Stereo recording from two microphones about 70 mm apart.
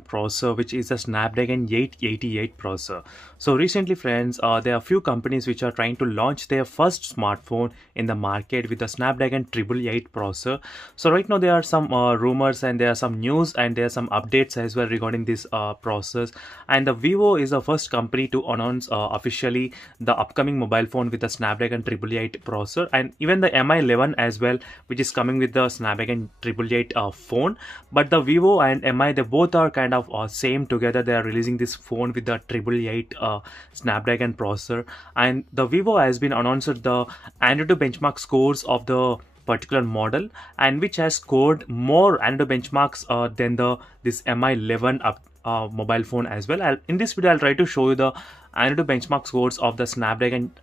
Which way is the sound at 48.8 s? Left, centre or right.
Centre.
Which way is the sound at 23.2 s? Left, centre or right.
Left.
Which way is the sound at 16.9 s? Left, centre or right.
Left.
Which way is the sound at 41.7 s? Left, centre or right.
Left.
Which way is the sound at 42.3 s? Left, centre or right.
Centre.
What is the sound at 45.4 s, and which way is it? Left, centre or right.
Speech, left.